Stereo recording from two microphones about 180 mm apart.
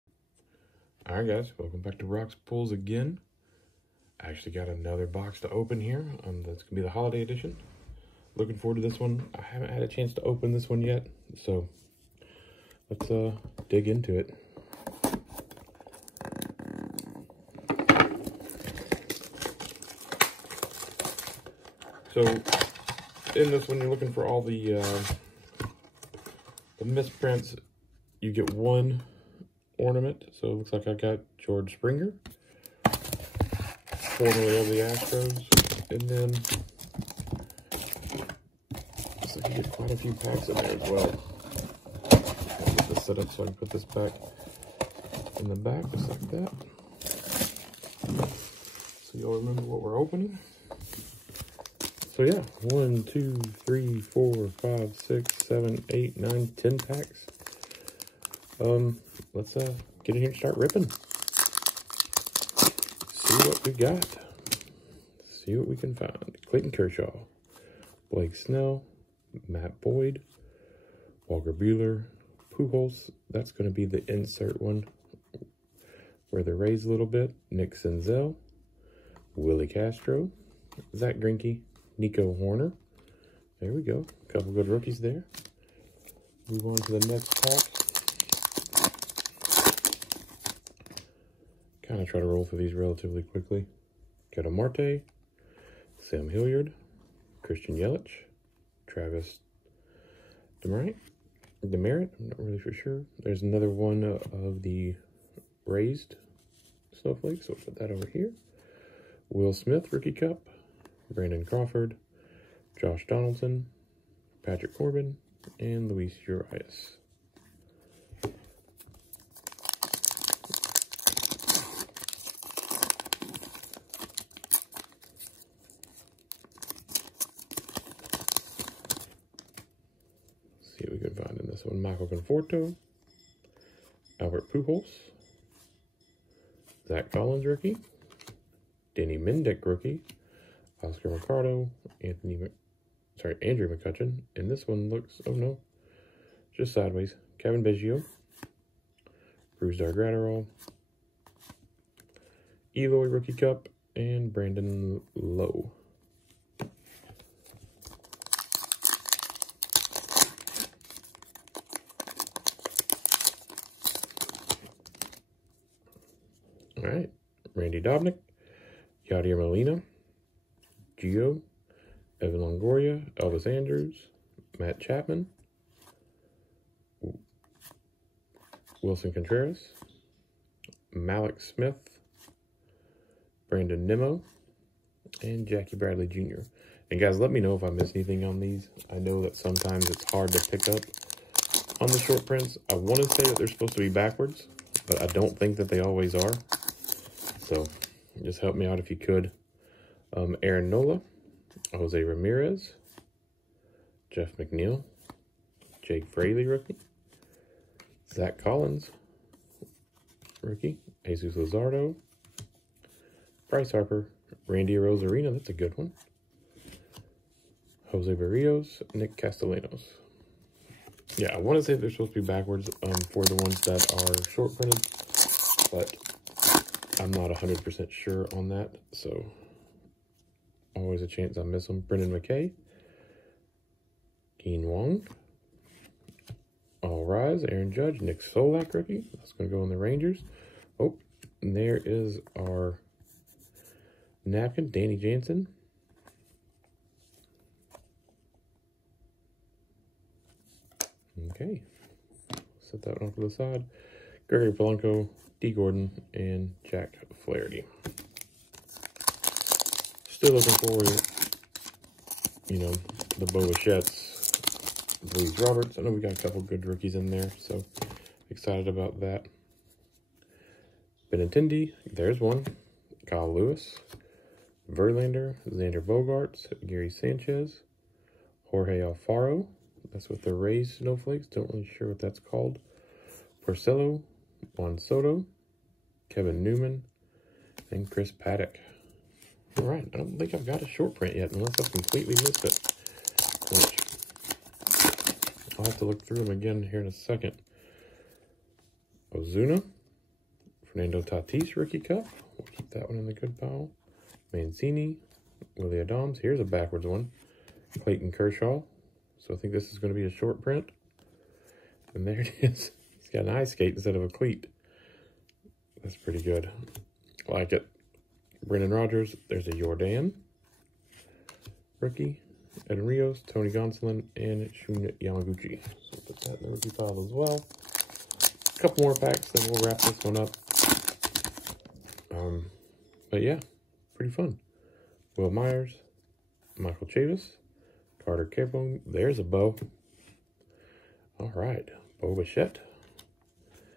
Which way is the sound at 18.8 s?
15° right (ahead or behind).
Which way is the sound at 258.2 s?
35° right (ahead or behind).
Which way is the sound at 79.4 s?
15° right (ahead or behind).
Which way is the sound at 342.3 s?
10° right (ahead or behind).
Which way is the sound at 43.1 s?
20° right (ahead or behind).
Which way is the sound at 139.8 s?
10° right (ahead or behind).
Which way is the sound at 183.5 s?
5° right (ahead or behind).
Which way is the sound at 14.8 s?
Centre (ahead or behind).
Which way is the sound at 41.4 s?
40° right (ahead or behind).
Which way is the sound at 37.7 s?
40° right (ahead or behind).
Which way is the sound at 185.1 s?
5° right (ahead or behind).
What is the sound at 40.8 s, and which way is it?
Speech, 35° right (ahead or behind).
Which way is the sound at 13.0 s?
5° right (ahead or behind).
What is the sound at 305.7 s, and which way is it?
Speech, 10° right (ahead or behind).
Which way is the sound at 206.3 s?
10° right (ahead or behind).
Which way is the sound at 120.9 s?
20° right (ahead or behind).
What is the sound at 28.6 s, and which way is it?
Speech, 10° right (ahead or behind).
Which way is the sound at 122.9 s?
10° right (ahead or behind).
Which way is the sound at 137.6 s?
Centre (ahead or behind).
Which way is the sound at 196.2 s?
15° right (ahead or behind).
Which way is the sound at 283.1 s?
10° right (ahead or behind).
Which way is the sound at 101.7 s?
15° right (ahead or behind).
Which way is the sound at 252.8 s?
5° right (ahead or behind).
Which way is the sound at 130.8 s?
5° right (ahead or behind).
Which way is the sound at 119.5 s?
15° right (ahead or behind).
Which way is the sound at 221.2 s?
Centre (ahead or behind).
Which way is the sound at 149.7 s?
10° right (ahead or behind).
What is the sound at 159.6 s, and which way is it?
Crumpling, 20° right (ahead or behind).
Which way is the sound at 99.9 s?
10° right (ahead or behind).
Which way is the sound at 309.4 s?
10° right (ahead or behind).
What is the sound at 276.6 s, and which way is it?
Speech, 10° right (ahead or behind).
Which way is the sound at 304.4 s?
10° right (ahead or behind).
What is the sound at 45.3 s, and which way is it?
Speech, 20° right (ahead or behind).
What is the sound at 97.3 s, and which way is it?
Speech, 10° right (ahead or behind).